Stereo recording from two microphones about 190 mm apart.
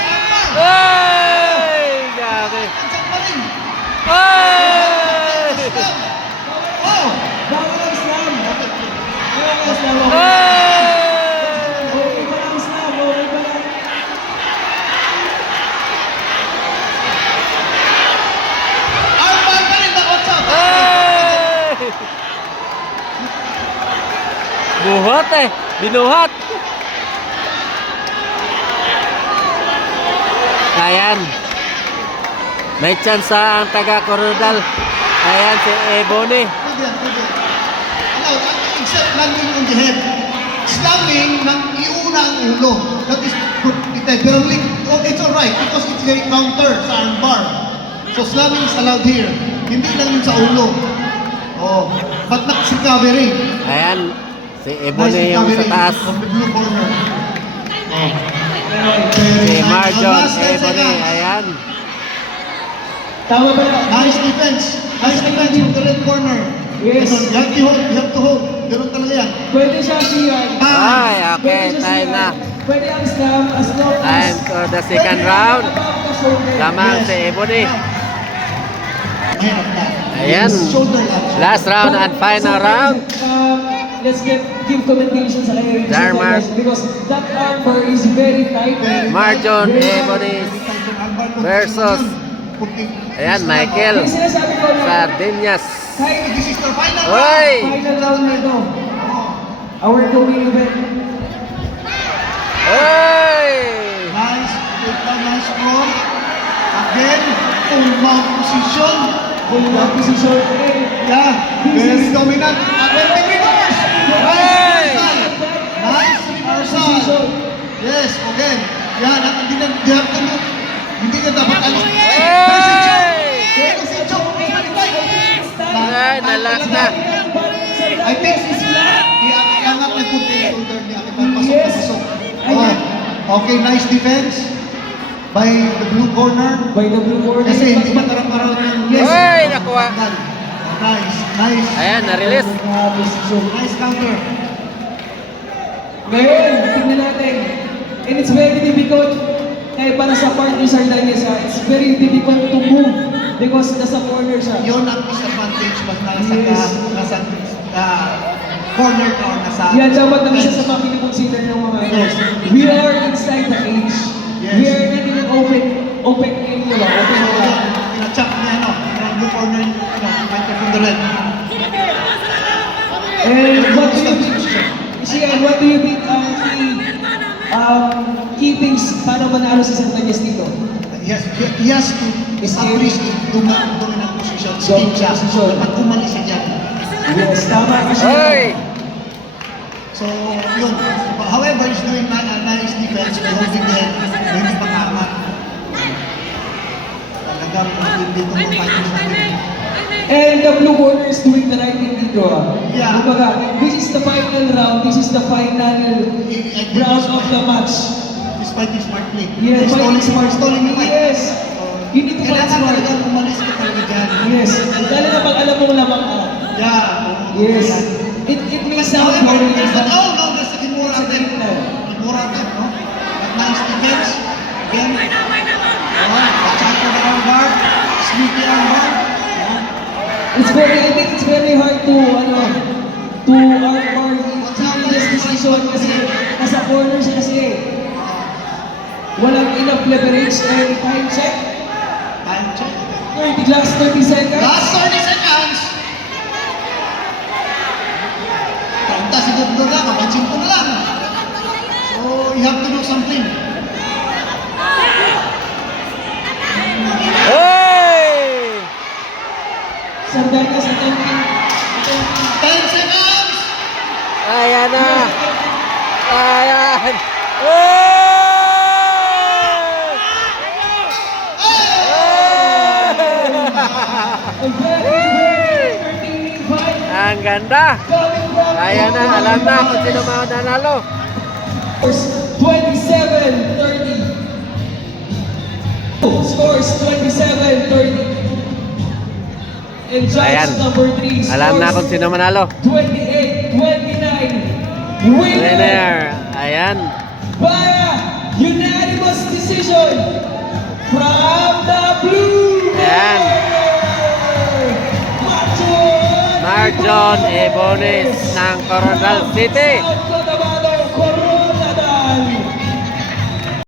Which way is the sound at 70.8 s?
10° left (ahead or behind).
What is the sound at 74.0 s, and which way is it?
Speech, 10° left (ahead or behind).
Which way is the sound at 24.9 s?
10° left (ahead or behind).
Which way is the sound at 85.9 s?
Centre (ahead or behind).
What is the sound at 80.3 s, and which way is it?
Speech, 5° left (ahead or behind).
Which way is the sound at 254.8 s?
65° right (ahead or behind).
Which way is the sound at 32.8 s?
10° left (ahead or behind).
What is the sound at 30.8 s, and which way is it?
Speech, 10° left (ahead or behind).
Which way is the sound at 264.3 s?
15° left (ahead or behind).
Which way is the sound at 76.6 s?
5° left (ahead or behind).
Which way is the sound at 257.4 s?
15° left (ahead or behind).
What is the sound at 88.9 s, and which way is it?
Speech, centre (ahead or behind).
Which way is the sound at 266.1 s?
15° left (ahead or behind).